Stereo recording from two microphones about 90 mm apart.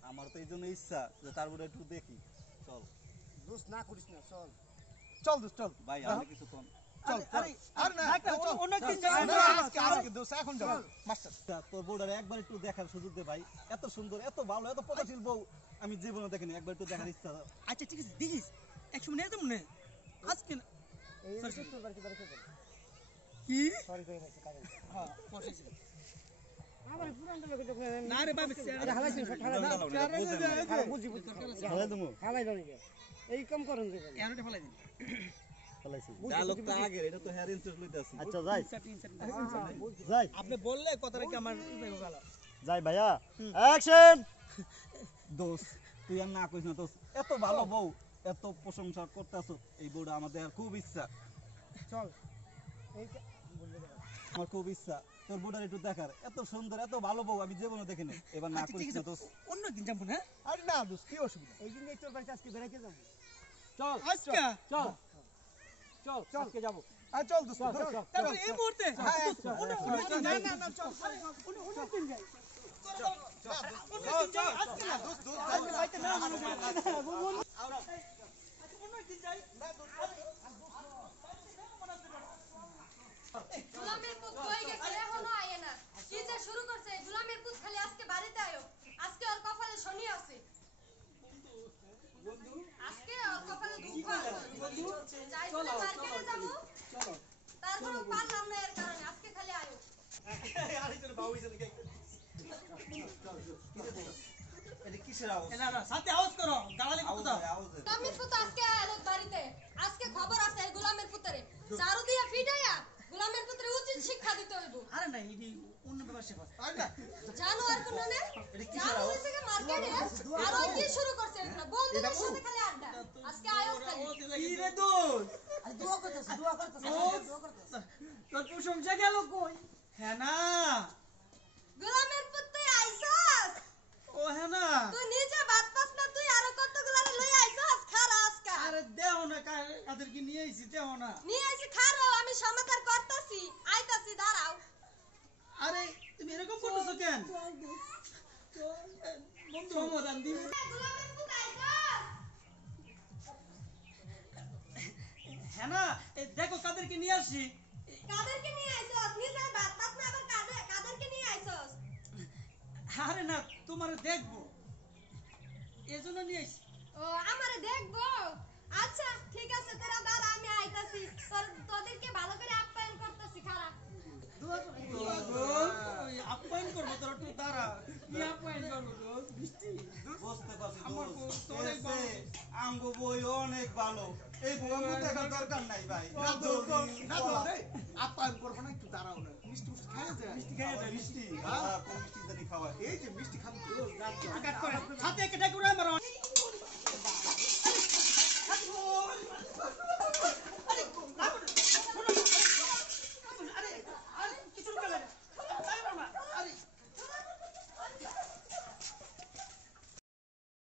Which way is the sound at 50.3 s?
30° left (ahead or behind).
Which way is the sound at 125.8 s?
5° left (ahead or behind).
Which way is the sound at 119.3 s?
5° right (ahead or behind).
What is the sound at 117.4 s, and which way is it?
Children playing, centre (ahead or behind).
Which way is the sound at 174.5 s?
20° left (ahead or behind).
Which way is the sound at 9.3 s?
20° left (ahead or behind).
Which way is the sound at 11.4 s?
35° left (ahead or behind).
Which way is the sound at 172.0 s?
20° left (ahead or behind).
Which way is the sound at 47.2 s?
20° left (ahead or behind).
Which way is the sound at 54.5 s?
30° left (ahead or behind).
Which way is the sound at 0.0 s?
25° left (ahead or behind).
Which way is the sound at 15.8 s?
30° left (ahead or behind).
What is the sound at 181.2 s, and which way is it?
Speech, 15° left (ahead or behind).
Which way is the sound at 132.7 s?
5° right (ahead or behind).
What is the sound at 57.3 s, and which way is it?
Speech, 30° left (ahead or behind).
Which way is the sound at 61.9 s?
25° left (ahead or behind).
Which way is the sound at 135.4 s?
5° right (ahead or behind).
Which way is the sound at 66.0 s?
35° left (ahead or behind).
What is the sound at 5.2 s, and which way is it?
Speech, 20° left (ahead or behind).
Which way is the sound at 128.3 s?
20° left (ahead or behind).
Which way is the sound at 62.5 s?
15° left (ahead or behind).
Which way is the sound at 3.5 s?
10° left (ahead or behind).